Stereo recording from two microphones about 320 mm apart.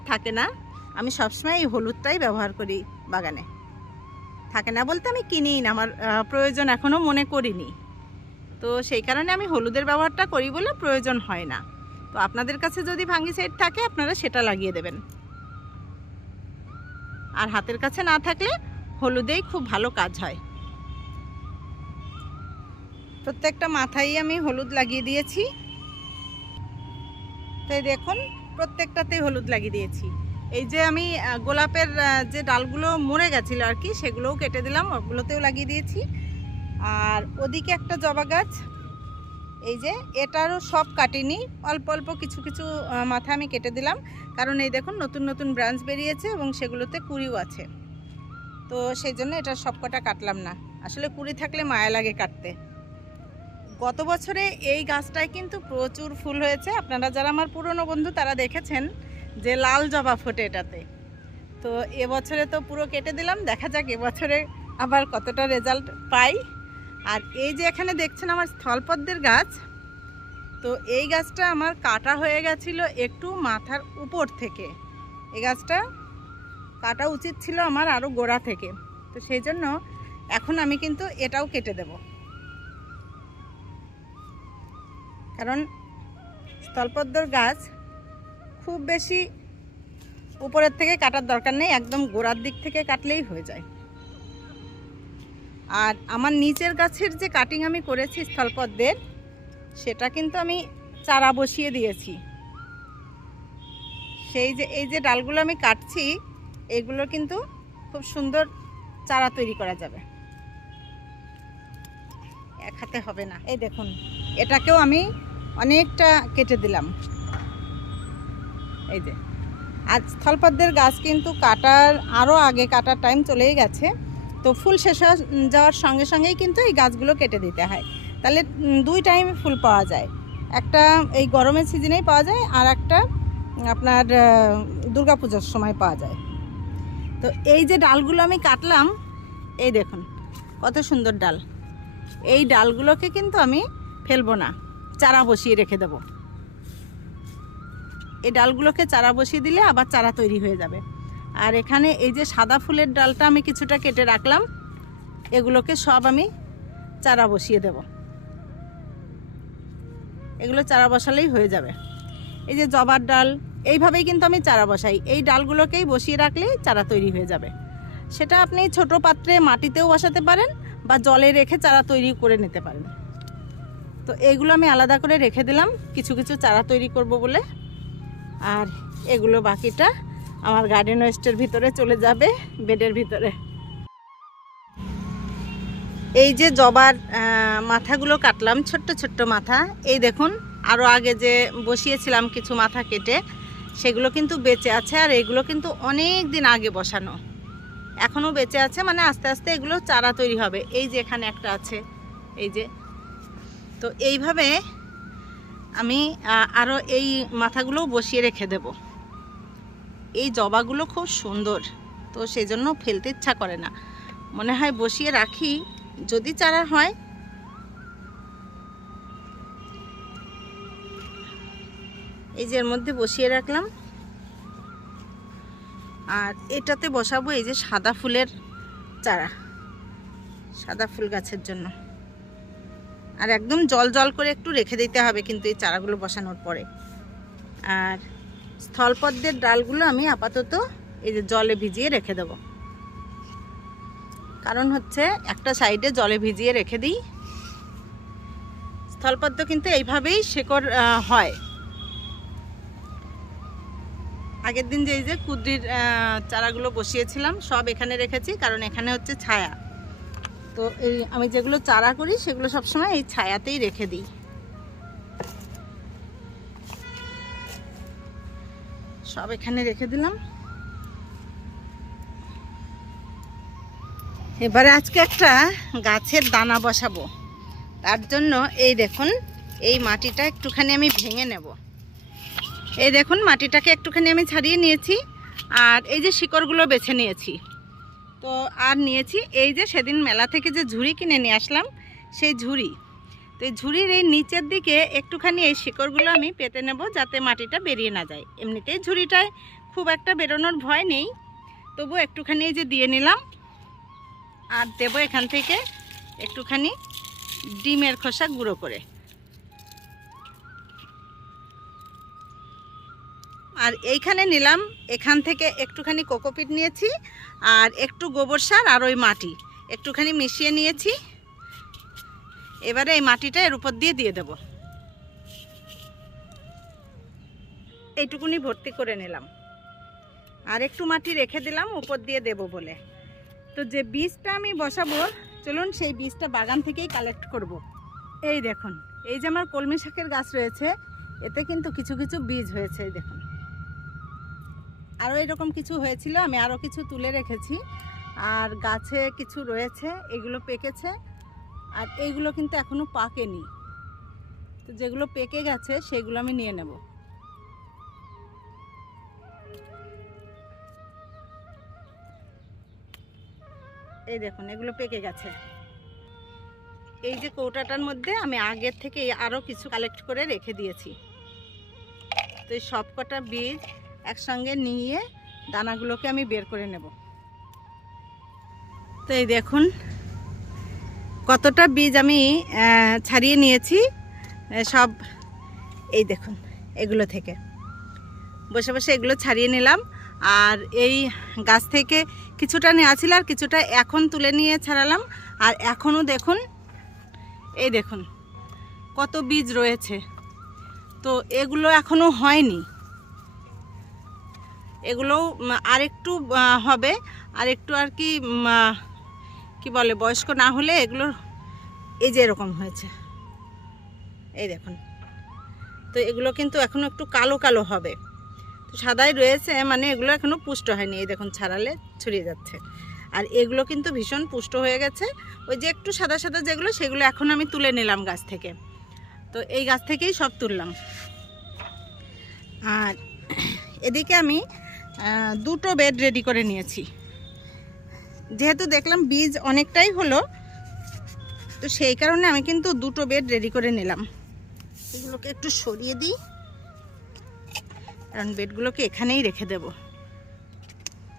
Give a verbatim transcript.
থাকে না, আমি সবসময় এই হলুদটাই ব্যবহার করি বাগানে। থাকে না বলতে আমি কিনিই না, আমার প্রয়োজন এখনও মনে করিনি, তো সেই কারণে আমি হলুদের ব্যবহারটা করি বলে প্রয়োজন হয় না। তো আপনাদের কাছে যদি ফাঙ্গিসাইড থাকে আপনারা সেটা লাগিয়ে দেবেন, আর হাতের কাছে না থাকলে হলুদেই খুব ভালো কাজ হয়। প্রত্যেকটা মাথায় আমি হলুদ লাগিয়ে দিয়েছি, তাই দেখুন প্রত্যেকটাতেই হলুদ লাগিয়ে দিয়েছি। এই যে আমি গোলাপের যে ডালগুলো মরে গেছিলো আর কি, সেগুলোও কেটে দিলাম, ওগুলোতেও লাগিয়ে দিয়েছি। আর ওদিকে একটা জবা গাছ, এই যে এটারও সব কাটিনি, অল্প অল্প কিছু কিছু মাথা আমি কেটে দিলাম, কারণ এই দেখুন নতুন নতুন ব্রাঞ্চ বেরিয়েছে এবং সেগুলোতে কুড়িও আছে, তো সেই জন্য এটা সব কটা কাটলাম না। আসলে কুড়ি থাকলে মায়া লাগে কাটতে। গত বছরে এই গাছটায় কিন্তু প্রচুর ফুল হয়েছে, আপনারা যারা আমার পুরনো বন্ধু তারা দেখেছেন যে লাল জবা ফোটে এটাতে। তো এবছরে তো পুরো কেটে দিলাম, দেখা যাক এবছরে আবার কতটা রেজাল্ট পাই। আর এই যে এখানে দেখছেন আমার স্থলপদ্মের গাছ, তো এই গাছটা আমার কাটা হয়ে গেছিলো একটু মাথার উপর থেকে, এই গাছটা কাটা উচিত ছিল আমার আরও গোড়া থেকে, তো সেই জন্য এখন আমি কিন্তু এটাও কেটে দেব, কারণ স্থলপদ্মর গাছ খুব বেশি উপরের থেকে কাটার দরকার নেই, একদম গোড়ার দিক থেকে কাটলেই হয়ে যায়। আর আমার নিচের গাছের যে কাটিং আমি করেছি স্থলপদ্মের, সেটা কিন্তু আমি চারা বসিয়ে দিয়েছি। সেই যে এই যে ডালগুলো আমি কাটছি, এগুলো কিন্তু খুব সুন্দর চারা তৈরি করা যাবে, এক হাতে হবে না। এই দেখুন এটাকেও আমি অনেকটা কেটে দিলাম, এই যে। আর স্থলপদ্মের গাছ কিন্তু কাটার আরও আগে কাটার টাইম চলেই গেছে, তো ফুল শেষ যাওয়ার সঙ্গে সঙ্গেই কিন্তু এই গাছগুলো কেটে দিতে হয়, তাহলে দুই টাইমে ফুল পাওয়া যায়, একটা এই গরমের সিজনেই পাওয়া যায়, আর একটা আপনার দুর্গাপূজার সময় পাওয়া যায়। তো এই যে ডালগুলো আমি কাটলাম, এই দেখুন কত সুন্দর ডাল, এই ডালগুলোকে কিন্তু আমি ফেলবো না, চারা বসিয়ে রেখে দেবো। এই ডালগুলোকে চারা বসিয়ে দিলে আবার চারা তৈরি হয়ে যাবে। আর এখানে এই যে সাদা ফুলের ডালটা আমি কিছুটা কেটে রাখলাম, এগুলোকে সব আমি চারা বসিয়ে দেব, এগুলো চারা বসালেই হয়ে যাবে। এই যে জবার ডাল, এইভাবেই কিন্তু আমি চারা বসাই, এই ডালগুলোকেই বসিয়ে রাখলেই চারা তৈরি হয়ে যাবে। সেটা আপনি ছোট পাত্রে মাটিতেও বসাতে পারেন বা জলে রেখে চারা তৈরি করে নিতে পারেন। তো এইগুলো আমি আলাদা করে রেখে দিলাম কিছু কিছু চারা তৈরি করব বলে, আর এগুলো বাকিটা আমার গার্ডেন ওয়েস্টের ভিতরে চলে যাবে, বেডের ভিতরে। এই যে জবার মাথাগুলো কাটলাম, ছোট্ট ছোট্ট মাথা, এই দেখুন আরও আগে যে বসিয়েছিলাম কিছু মাথা কেটে, সেগুলো কিন্তু বেঁচে আছে, আর এগুলো কিন্তু অনেক দিন আগে বসানো, এখনও বেঁচে আছে, মানে আস্তে আস্তে এগুলো চারা তৈরি হবে। এই যে এখানে একটা আছে, এই যে। তো এইভাবে আমি আরও এই মাথাগুলোও বসিয়ে রেখে দেব। এই জবাগুলো খুব সুন্দর, তো সেই জন্য ফেলতে ইচ্ছা করে না, মনে হয় বসিয়ে রাখি, যদি চারা হয়। এই যে এর মধ্যে বসিয়ে রাখলাম, আর এটাতে বসাবো এই যে সাদা ফুলের চারা, সাদা ফুল গাছের জন্য। আর একদম জল জল করে একটু রেখে দিতে হবে কিন্তু এই চারাগুলো বসানোর পরে। আর স্থলপদ্মের ডালগুলো আমি আপাতত এই যে জলে ভিজিয়ে রেখে দেব, কারণ হচ্ছে একটা সাইডে জলে ভিজিয়ে রেখে দিই। স্থলপদ্ম কিন্তু এইভাবেই শেকড় হয়। আগের দিন যে এই যে কুদ্রির চারাগুলো বসিয়েছিলাম সব এখানে রেখেছি, কারণ এখানে হচ্ছে ছায়া। তো এই আমি যেগুলো চারা করি সেগুলো সবসময় এই ছায়াতেই রেখে দিই। সব এখানে রেখে দিলাম। এবারে আজকে একটা গাছের দানা বসাবো, তার জন্য এই দেখুন এই মাটিটা একটুখানি আমি ভেঙে নেব। এই দেখুন মাটিটাকে একটুখানি আমি ছাড়িয়ে নিয়েছি, আর এই যে শিকড়গুলো বেছে নিয়েছি। তো আর নিয়েছি এই যে সেদিন মেলা থেকে যে ঝুড়ি কিনে নিয়ে আসলাম সেই ঝুড়ি। তো এই ঝুড়ির এই নিচের দিকে একটুখানি এই শিকড়গুলো আমি পেতে নেব, যাতে মাটিটা বেরিয়ে না যায়। এমনিতেই ঝুড়িটায় খুব একটা বেরোনোর ভয় নেই, তবু একটুখানি এই যে দিয়ে নিলাম। আর দেব এখান থেকে একটুখানি ডিমের খোসা গুঁড়ো করে। আর এইখানে নিলাম এখান থেকে একটুখানি কোকোপিট নিয়েছি, আর একটু গোবর সার আর ওই মাটি একটুখানি মিশিয়ে নিয়েছি। এবারে এই মাটিটা এর উপর দিয়ে দিয়ে দেব। এইটুকুনি ভর্তি করে নিলাম, আর একটু মাটি রেখে দিলাম উপর দিয়ে দেব বলে। তো যে বীজটা আমি বসাবো চলুন সেই বীজটা বাগান থেকেই কালেক্ট করব। এই দেখুন এই যে আমার কলমি শাকের গাছ রয়েছে, এতে কিন্তু কিছু কিছু বীজ হয়েছে। এই দেখুন আরও এরকম কিছু হয়েছিল, আমি আরও কিছু তুলে রেখেছি। আর গাছে কিছু রয়েছে, এগুলো পেকেছে, আর এইগুলো কিন্তু এখনও পাকেনি। তো যেগুলো পেকে গেছে সেগুলো আমি নিয়ে নেব। এই দেখুন এগুলো পেকে গেছে। এই যে কৌটাটার মধ্যে আমি আগের থেকে আরও কিছু কালেক্ট করে রেখে দিয়েছি। তো এই সব কটা বীজ একসঙ্গে নিয়ে দানাগুলোকে আমি বের করে নেব। তো এই দেখুন কতটা বীজ আমি ছাড়িয়ে নিয়েছি সব। এই দেখুন এগুলো থেকে বসে বসে এগুলো ছাড়িয়ে নিলাম। আর এই গাছ থেকে কিছুটা নেওয়া ছিল, আর কিছুটা এখন তুলে নিয়ে ছাড়ালাম। আর এখনও দেখুন এই দেখুন কত বীজ রয়েছে। তো এগুলো এখনও হয়নি, এগুলোও আরেকটু হবে। আর একটু আর কি কি বলে বয়স্ক না হলে এগুলোর এই যে এরকম হয়েছে। এই দেখুন তো এগুলো কিন্তু এখনও একটু কালো কালো হবে। তো সাদাই রয়েছে, মানে এগুলো এখনও পুষ্ট হয়নি। এই দেখুন ছাড়ালে ছড়িয়ে যাচ্ছে। আর এগুলো কিন্তু ভীষণ পুষ্ট হয়ে গেছে। ওই যে একটু সাদা সাদা যেগুলো সেগুলো এখন আমি তুলে নিলাম গাছ থেকে। তো এই গাছ থেকেই সব তুললাম। আর এদিকে আমি দুটো বেড রেডি করে নিয়েছি। যেহেতু দেখলাম বীজ অনেকটাই হলো, তো সেই কারণে আমি কিন্তু দুটো বেড রেডি করে নিলাম। এগুলোকে একটু সরিয়ে দিই, কারণ বেডগুলোকে এখানেই রেখে দেব।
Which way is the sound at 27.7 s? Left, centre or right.
Centre.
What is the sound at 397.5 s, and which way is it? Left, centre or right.
Speech, centre.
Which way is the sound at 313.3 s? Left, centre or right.
Centre.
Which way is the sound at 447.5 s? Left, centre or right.
Centre.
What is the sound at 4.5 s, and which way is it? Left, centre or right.
Speech, centre.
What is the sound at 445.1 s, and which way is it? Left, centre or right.
Speech, centre.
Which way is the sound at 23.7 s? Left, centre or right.
Centre.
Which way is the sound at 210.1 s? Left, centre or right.
Centre.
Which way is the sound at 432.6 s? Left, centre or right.
Centre.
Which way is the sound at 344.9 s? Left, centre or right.
Centre.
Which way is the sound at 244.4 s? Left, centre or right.
Centre.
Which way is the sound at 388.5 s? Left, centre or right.
Centre.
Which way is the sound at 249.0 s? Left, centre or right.
Centre.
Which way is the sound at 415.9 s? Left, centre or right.
Centre.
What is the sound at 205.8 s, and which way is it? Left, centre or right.
Speech, centre.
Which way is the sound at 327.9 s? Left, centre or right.
Centre.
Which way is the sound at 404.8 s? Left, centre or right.
Centre.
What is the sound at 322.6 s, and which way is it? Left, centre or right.
A woman's voice, centre.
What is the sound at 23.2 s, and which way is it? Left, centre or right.
Speech, centre.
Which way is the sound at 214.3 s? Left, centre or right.
Centre.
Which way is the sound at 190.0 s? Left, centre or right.
Centre.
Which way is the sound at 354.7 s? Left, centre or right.
Centre.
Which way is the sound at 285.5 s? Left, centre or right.
Centre.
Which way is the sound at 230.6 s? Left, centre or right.
Centre.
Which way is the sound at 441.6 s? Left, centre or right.
Centre.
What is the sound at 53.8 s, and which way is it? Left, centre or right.
A woman's voice, centre.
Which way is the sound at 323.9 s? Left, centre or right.
Right.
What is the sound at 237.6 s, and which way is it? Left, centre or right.
Speech, centre.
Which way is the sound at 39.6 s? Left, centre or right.
Centre.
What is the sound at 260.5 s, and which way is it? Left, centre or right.
Speech, centre.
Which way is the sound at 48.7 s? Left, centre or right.
Centre.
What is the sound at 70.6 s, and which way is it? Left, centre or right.
A woman's voice, centre.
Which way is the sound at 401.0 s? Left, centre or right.
Centre.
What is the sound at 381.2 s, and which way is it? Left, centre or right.
Speech, centre.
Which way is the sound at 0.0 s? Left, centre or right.
Centre.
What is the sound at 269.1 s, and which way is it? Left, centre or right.
Speech, centre.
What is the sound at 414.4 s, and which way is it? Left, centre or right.
Speech, centre.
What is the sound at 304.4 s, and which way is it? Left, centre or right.
Speech, centre.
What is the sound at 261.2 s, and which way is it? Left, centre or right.
Speech, centre.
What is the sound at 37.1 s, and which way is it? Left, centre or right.
Speech, centre.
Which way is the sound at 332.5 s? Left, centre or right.
Centre.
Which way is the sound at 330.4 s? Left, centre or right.
Centre.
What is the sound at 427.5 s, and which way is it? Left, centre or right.
Speech, centre.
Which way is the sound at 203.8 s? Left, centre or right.
Centre.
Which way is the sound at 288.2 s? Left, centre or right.
Centre.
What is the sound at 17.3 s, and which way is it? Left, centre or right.
Speech, centre.